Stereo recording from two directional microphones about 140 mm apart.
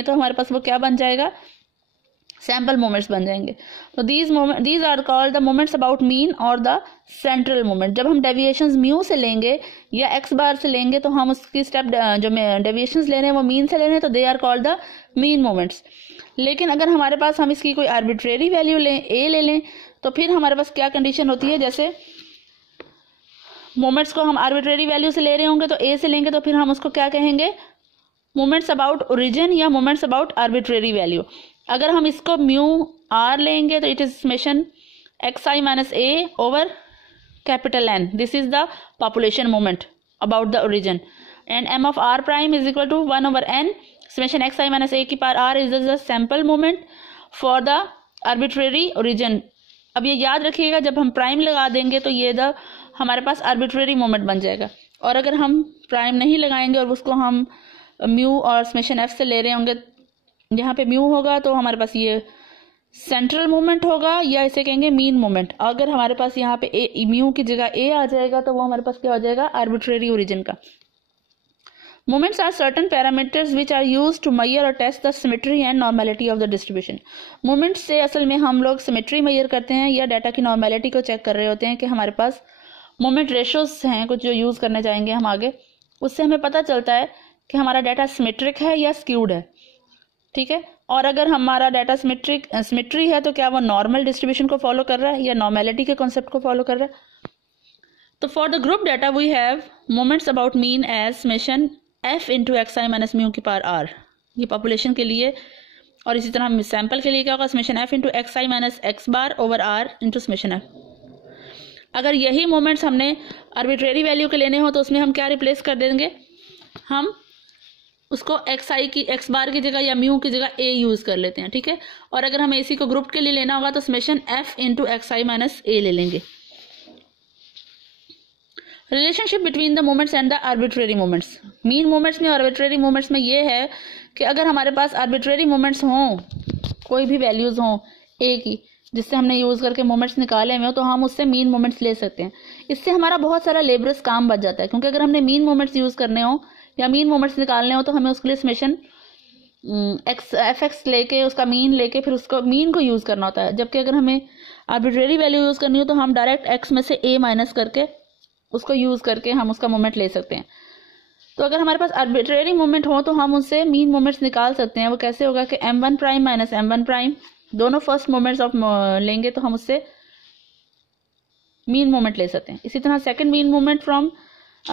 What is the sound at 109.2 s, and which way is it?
A woman's voice, 45° right (ahead or behind).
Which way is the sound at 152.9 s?
25° right (ahead or behind).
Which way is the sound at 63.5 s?
20° right (ahead or behind).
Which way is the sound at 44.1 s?
10° right (ahead or behind).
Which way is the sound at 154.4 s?
40° right (ahead or behind).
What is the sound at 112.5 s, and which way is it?
A woman's voice, 30° right (ahead or behind).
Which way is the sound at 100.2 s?
45° right (ahead or behind).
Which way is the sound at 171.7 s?
15° right (ahead or behind).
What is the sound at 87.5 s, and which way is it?
A woman's voice, 20° right (ahead or behind).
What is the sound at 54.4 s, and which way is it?
A woman's voice, 35° right (ahead or behind).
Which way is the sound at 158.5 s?
20° right (ahead or behind).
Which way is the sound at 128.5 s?
35° right (ahead or behind).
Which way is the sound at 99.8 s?
30° right (ahead or behind).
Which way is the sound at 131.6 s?
25° right (ahead or behind).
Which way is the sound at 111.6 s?
45° right (ahead or behind).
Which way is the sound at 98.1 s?
50° right (ahead or behind).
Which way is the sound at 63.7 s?
30° right (ahead or behind).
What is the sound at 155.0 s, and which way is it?
A woman's voice, 40° right (ahead or behind).